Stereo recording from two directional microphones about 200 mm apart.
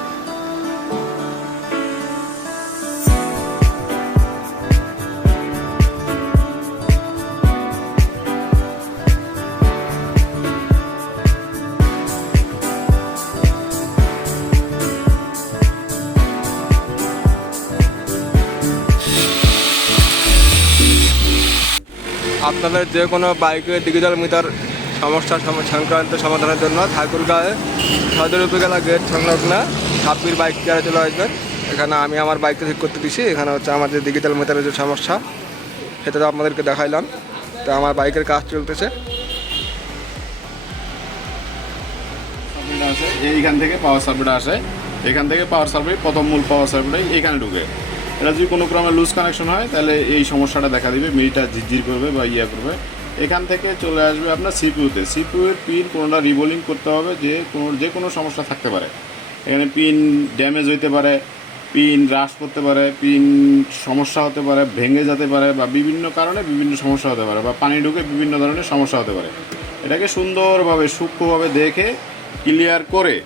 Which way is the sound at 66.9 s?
40° left (ahead or behind).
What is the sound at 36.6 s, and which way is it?
A man's voice, centre (ahead or behind).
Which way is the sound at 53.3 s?
30° left (ahead or behind).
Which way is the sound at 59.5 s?
35° left (ahead or behind).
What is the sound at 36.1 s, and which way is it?
Speech, centre (ahead or behind).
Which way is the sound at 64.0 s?
35° left (ahead or behind).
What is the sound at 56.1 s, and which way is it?
Speech, 30° left (ahead or behind).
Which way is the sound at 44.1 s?
30° left (ahead or behind).